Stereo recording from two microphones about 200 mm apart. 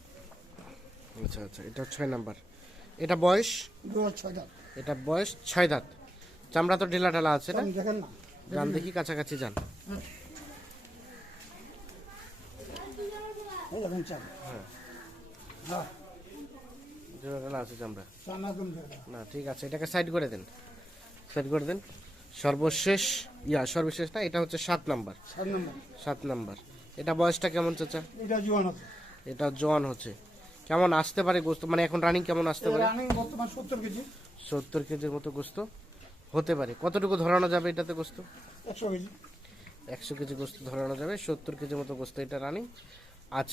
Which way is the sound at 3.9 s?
50° right (ahead or behind).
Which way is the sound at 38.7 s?
35° left (ahead or behind).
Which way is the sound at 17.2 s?
10° right (ahead or behind).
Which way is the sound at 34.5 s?
5° left (ahead or behind).